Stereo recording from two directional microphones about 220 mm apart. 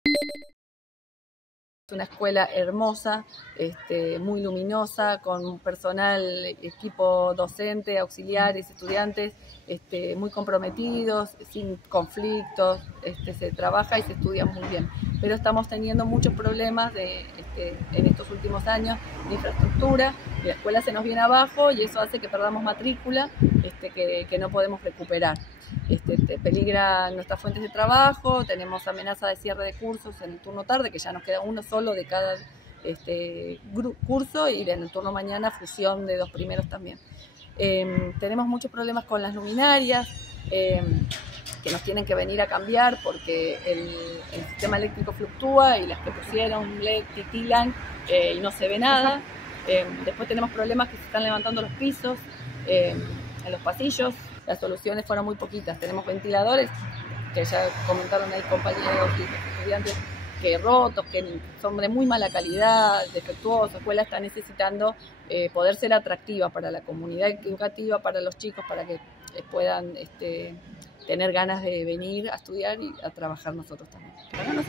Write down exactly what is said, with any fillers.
Una escuela hermosa, este, muy luminosa, con personal, equipo docente, auxiliares, estudiantes este, muy comprometidos, sin conflictos, este, se trabaja y se estudia muy bien. Pero estamos teniendo muchos problemas de, este, en estos últimos años de infraestructura, y la escuela se nos viene abajo y eso hace que perdamos matrícula este, que, que no podemos recuperar. Este, te peligran nuestras fuentes de trabajo, tenemos amenaza de cierre de cursos en el turno tarde, que ya nos queda uno solo de cada este, curso, y en el turno mañana fusión de dos primeros también. Eh, tenemos muchos problemas con las luminarias, eh, que nos tienen que venir a cambiar porque el, el sistema eléctrico fluctúa y las que pusieron L E D titilan eh, y no se ve nada. Eh, después tenemos problemas que se están levantando los pisos eh, en los pasillos. Las soluciones fueron muy poquitas. Tenemos ventiladores, que ya comentaron ahí compañeros y estudiantes, que rotos, que son de muy mala calidad, defectuosos. La escuela está necesitando eh, poder ser atractiva para la comunidad educativa, para los chicos, para que eh, puedan este, tener ganas de venir a estudiar y a trabajar nosotros también.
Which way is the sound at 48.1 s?
5° left (ahead or behind).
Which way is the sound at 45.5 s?
15° left (ahead or behind).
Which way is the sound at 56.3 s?
15° left (ahead or behind).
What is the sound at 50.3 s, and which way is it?
Speech, 10° left (ahead or behind).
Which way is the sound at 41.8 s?
15° left (ahead or behind).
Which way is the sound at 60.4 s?
20° left (ahead or behind).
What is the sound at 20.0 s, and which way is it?
Speech, 15° left (ahead or behind).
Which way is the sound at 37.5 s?
15° left (ahead or behind).